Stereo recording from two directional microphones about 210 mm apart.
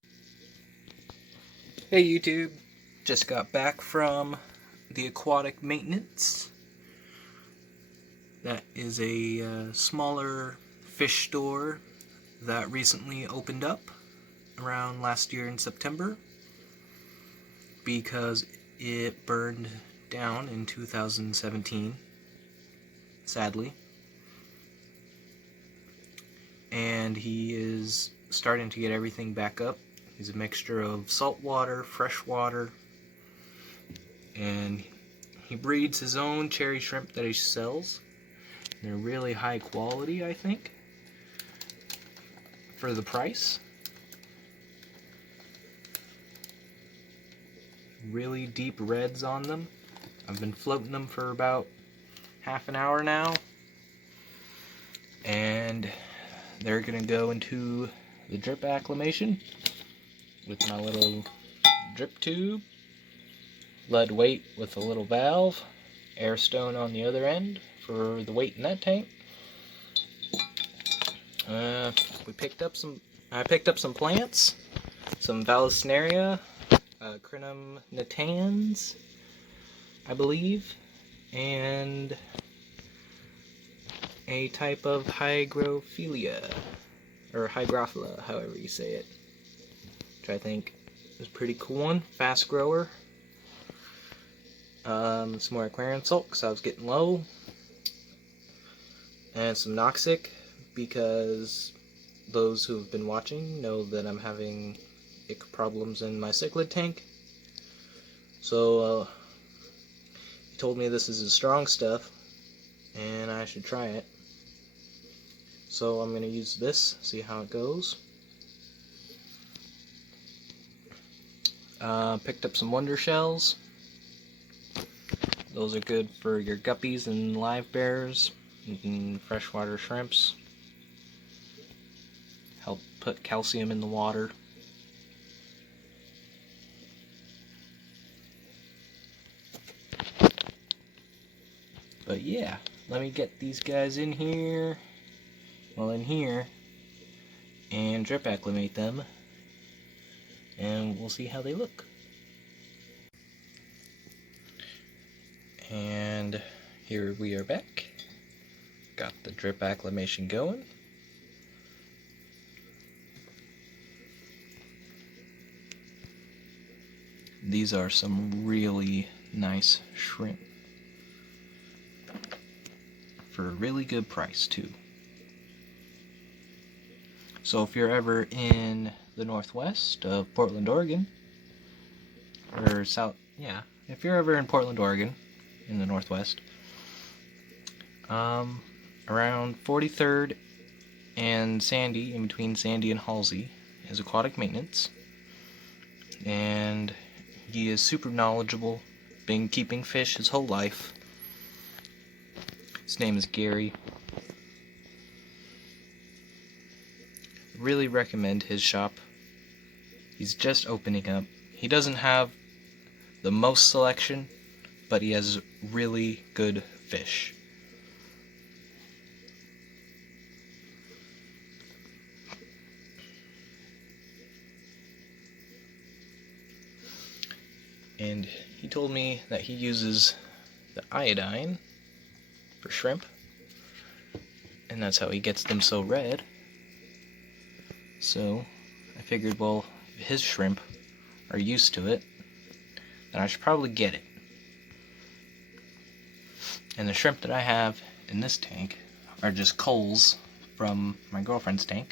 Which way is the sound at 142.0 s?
5° right (ahead or behind).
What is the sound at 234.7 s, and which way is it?
Speech, centre (ahead or behind).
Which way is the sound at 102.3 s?
20° right (ahead or behind).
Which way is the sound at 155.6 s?
Centre (ahead or behind).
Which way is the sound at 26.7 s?
5° right (ahead or behind).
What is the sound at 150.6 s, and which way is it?
Speech, centre (ahead or behind).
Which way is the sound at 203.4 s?
15° left (ahead or behind).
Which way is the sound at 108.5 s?
20° right (ahead or behind).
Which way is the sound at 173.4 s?
5° left (ahead or behind).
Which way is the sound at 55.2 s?
5° right (ahead or behind).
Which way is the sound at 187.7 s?
5° left (ahead or behind).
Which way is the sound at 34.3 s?
10° right (ahead or behind).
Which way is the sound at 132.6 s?
Centre (ahead or behind).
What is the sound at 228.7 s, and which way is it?
Speech, 15° left (ahead or behind).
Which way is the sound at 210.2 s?
Centre (ahead or behind).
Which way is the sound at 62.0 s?
Centre (ahead or behind).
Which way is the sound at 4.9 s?
5° right (ahead or behind).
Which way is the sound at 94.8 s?
15° right (ahead or behind).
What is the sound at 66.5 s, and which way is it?
Speech, 10° right (ahead or behind).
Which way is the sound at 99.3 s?
15° right (ahead or behind).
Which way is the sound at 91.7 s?
5° right (ahead or behind).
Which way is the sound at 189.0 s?
10° left (ahead or behind).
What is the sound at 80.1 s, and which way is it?
Speech, 15° right (ahead or behind).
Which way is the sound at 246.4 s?
5° left (ahead or behind).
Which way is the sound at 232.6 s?
Centre (ahead or behind).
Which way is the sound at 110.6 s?
15° right (ahead or behind).